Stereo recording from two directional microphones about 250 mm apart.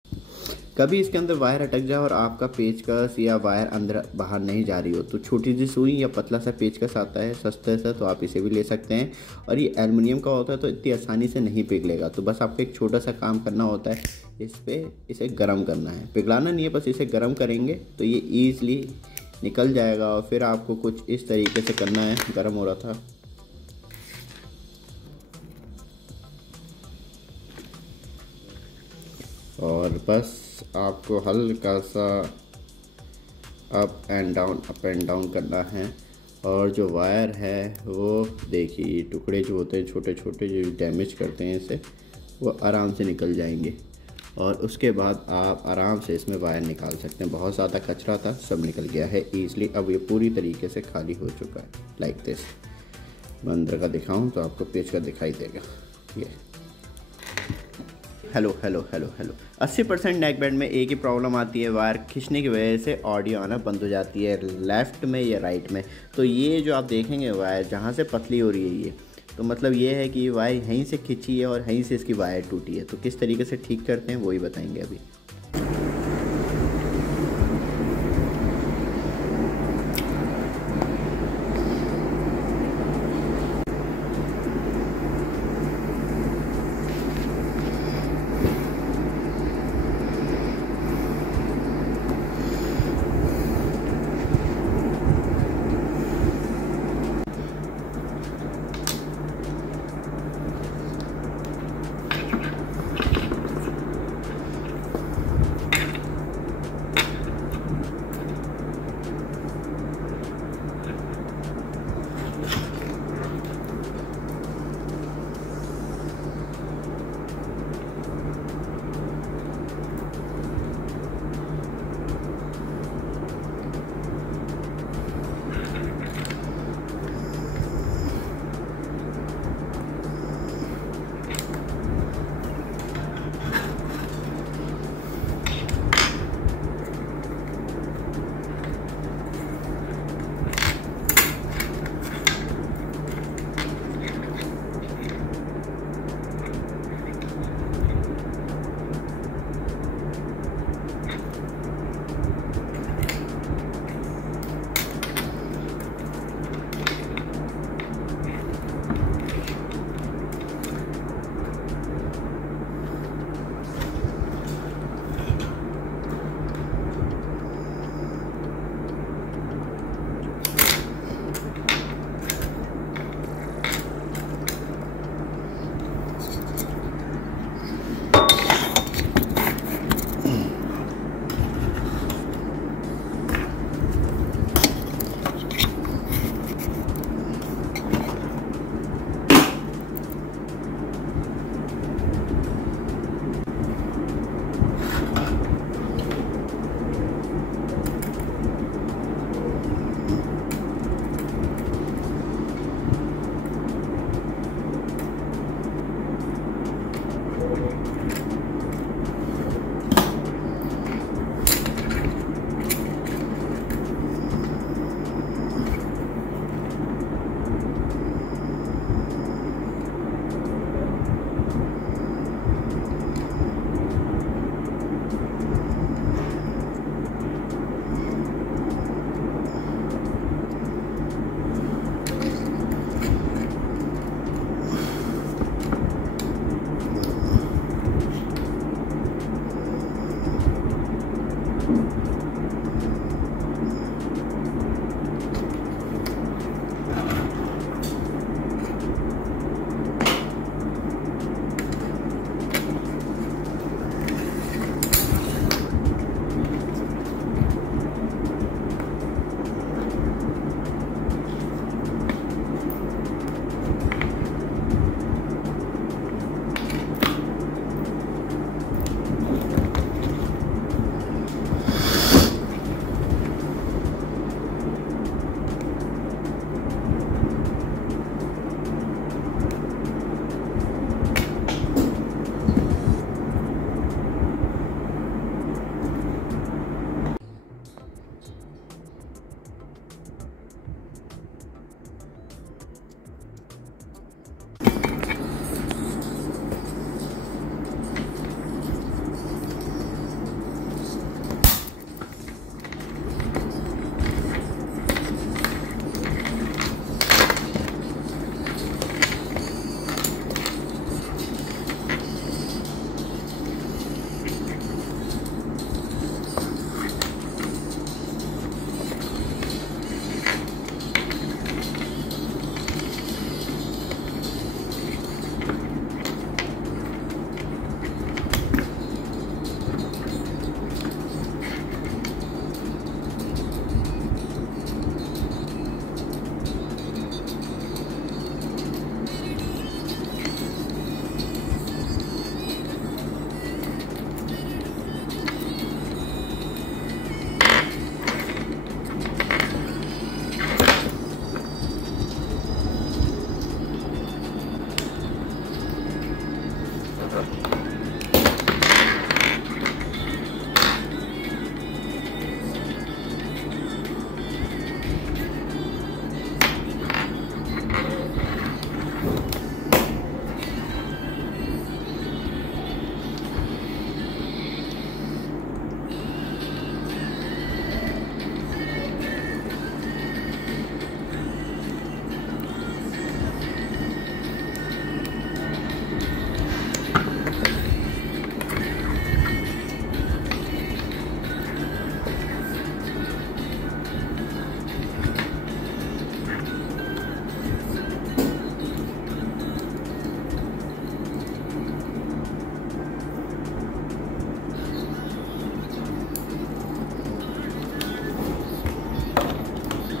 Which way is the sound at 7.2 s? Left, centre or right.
Centre.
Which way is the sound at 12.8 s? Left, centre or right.
Centre.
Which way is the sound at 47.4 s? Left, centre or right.
Right.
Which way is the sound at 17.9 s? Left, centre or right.
Centre.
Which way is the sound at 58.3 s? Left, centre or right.
Centre.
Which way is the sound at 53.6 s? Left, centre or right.
Centre.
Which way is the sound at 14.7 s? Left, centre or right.
Centre.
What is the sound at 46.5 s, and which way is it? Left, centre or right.
Speech, right.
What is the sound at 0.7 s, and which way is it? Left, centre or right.
Speech, centre.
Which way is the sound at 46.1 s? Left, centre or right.
Right.